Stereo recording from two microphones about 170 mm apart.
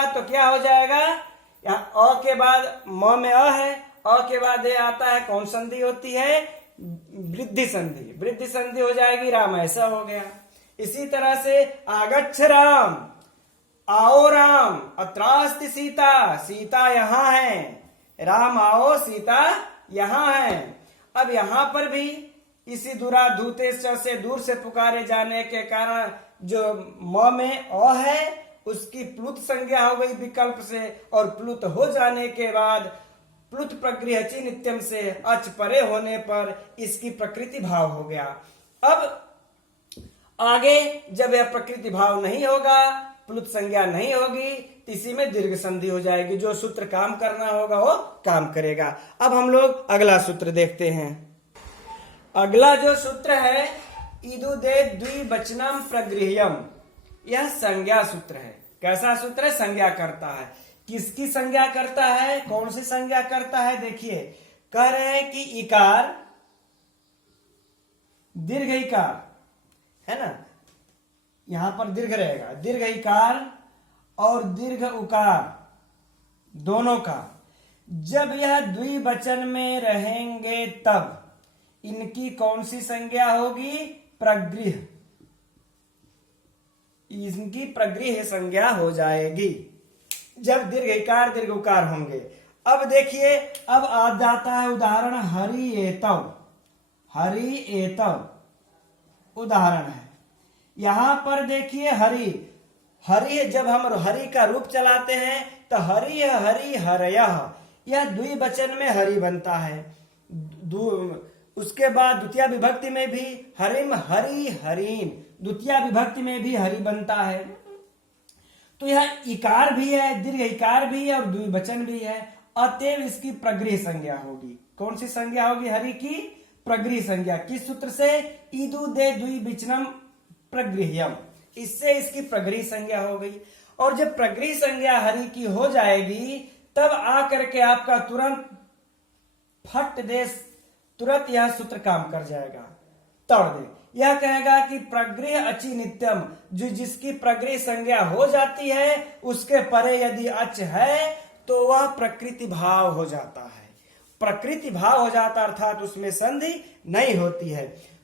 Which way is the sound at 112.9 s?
50° left (ahead or behind).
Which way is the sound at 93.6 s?
30° left (ahead or behind).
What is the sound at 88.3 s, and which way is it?
Speech, 55° left (ahead or behind).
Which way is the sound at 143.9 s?
40° left (ahead or behind).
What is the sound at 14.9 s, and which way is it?
Speech, 50° left (ahead or behind).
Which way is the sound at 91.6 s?
45° left (ahead or behind).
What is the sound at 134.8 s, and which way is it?
Speech, 30° left (ahead or behind).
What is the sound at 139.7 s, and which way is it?
Speech, 25° left (ahead or behind).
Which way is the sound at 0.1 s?
40° left (ahead or behind).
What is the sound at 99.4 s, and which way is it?
A man's voice, 30° left (ahead or behind).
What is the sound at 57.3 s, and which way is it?
Speech, 40° left (ahead or behind).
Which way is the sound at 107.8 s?
30° left (ahead or behind).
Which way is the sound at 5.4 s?
40° left (ahead or behind).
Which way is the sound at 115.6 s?
25° left (ahead or behind).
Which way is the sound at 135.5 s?
30° left (ahead or behind).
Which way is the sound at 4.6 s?
15° left (ahead or behind).